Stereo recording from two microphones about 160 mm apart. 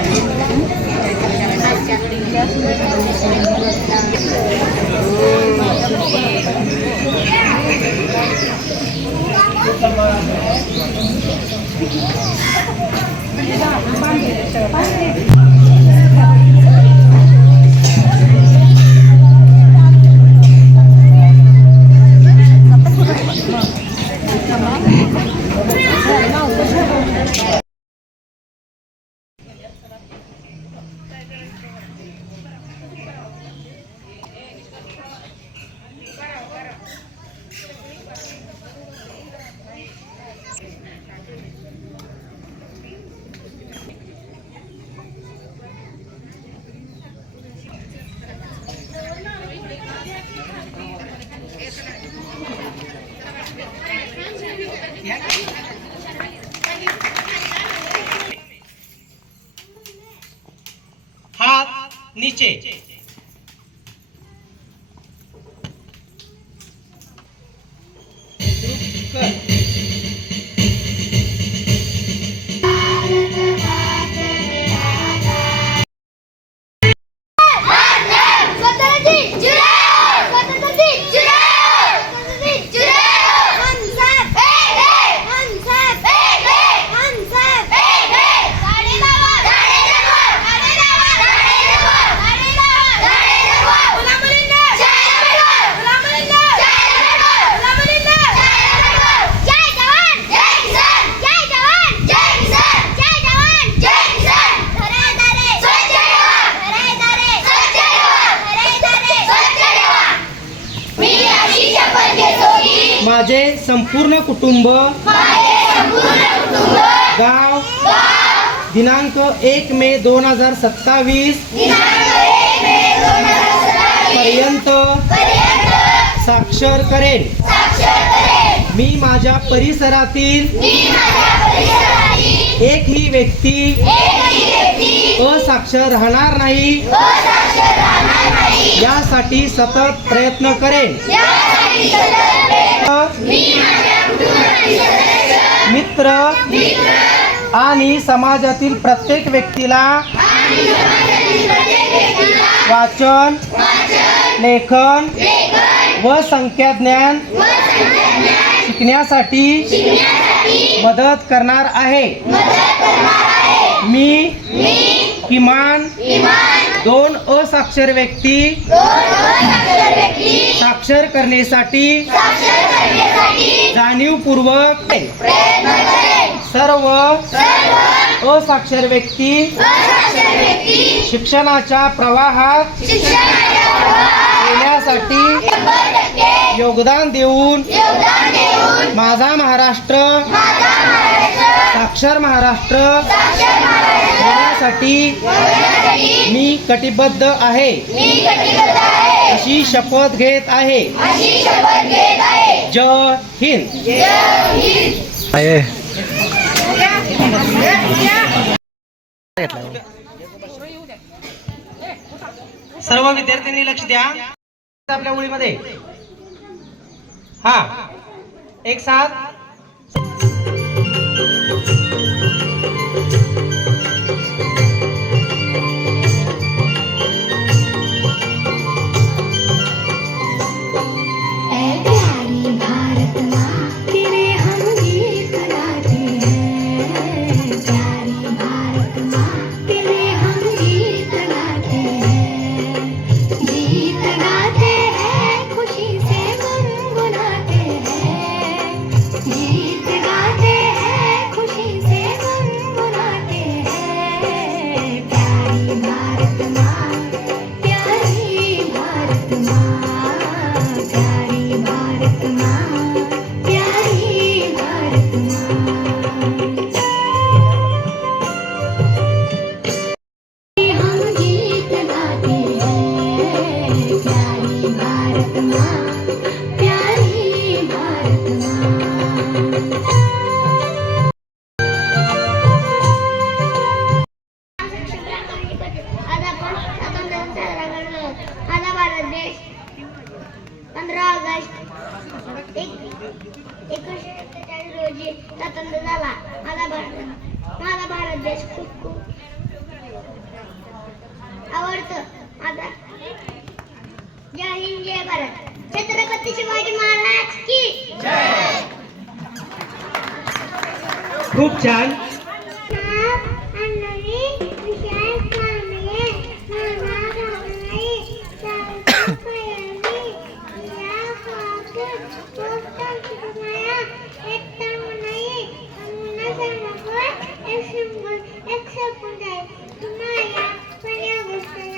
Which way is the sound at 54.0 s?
50° left (ahead or behind).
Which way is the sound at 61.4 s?
45° left (ahead or behind).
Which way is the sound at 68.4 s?
90° left.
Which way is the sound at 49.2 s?
90° left.